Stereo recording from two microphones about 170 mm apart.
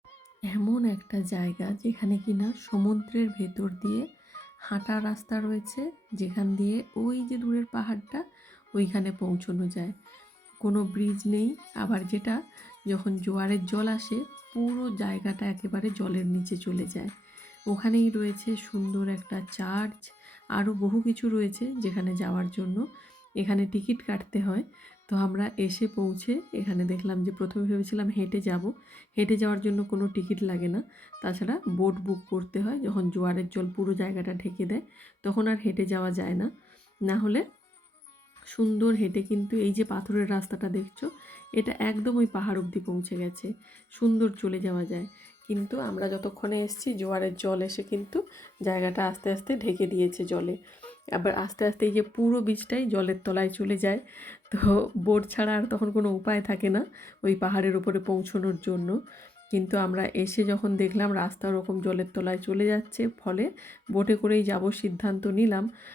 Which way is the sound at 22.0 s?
10° left (ahead or behind).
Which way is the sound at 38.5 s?
10° left (ahead or behind).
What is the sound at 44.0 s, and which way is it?
Speech, 10° left (ahead or behind).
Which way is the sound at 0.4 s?
15° left (ahead or behind).